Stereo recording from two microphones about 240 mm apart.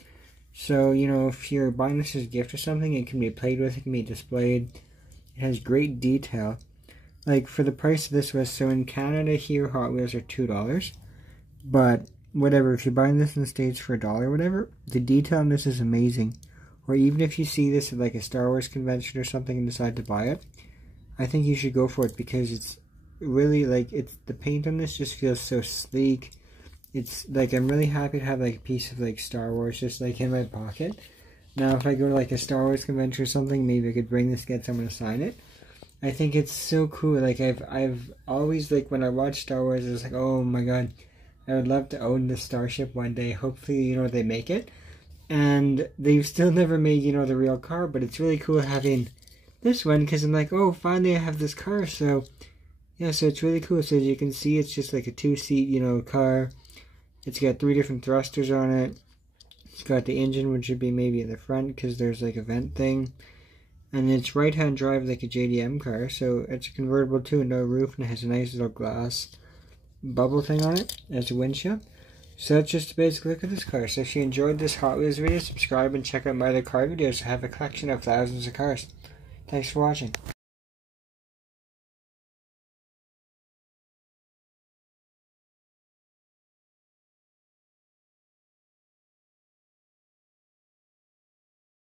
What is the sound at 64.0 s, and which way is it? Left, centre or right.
Speech, centre.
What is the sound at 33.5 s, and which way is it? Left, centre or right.
Speech, left.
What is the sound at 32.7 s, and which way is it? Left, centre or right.
Speech, centre.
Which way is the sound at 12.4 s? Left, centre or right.
Centre.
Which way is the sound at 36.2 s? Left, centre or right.
Centre.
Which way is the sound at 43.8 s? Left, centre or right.
Centre.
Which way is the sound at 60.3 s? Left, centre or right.
Centre.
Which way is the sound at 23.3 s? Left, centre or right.
Centre.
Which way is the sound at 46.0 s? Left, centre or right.
Centre.